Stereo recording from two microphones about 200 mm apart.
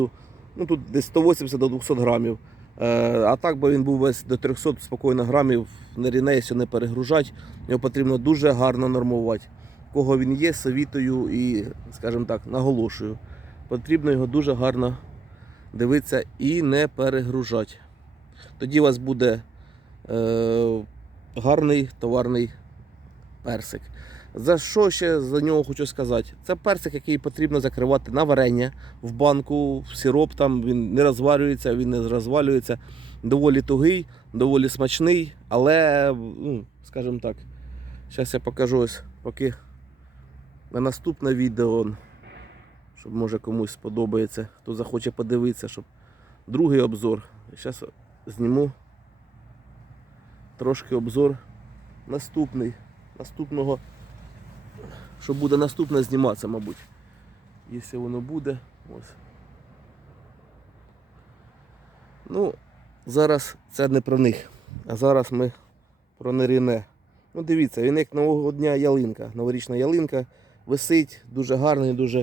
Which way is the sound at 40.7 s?
15° right (ahead or behind).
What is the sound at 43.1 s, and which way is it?
Speech, 15° right (ahead or behind).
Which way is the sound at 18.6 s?
25° right (ahead or behind).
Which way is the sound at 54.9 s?
20° right (ahead or behind).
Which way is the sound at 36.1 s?
35° right (ahead or behind).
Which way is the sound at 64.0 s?
40° right (ahead or behind).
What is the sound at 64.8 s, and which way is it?
Speech, 15° right (ahead or behind).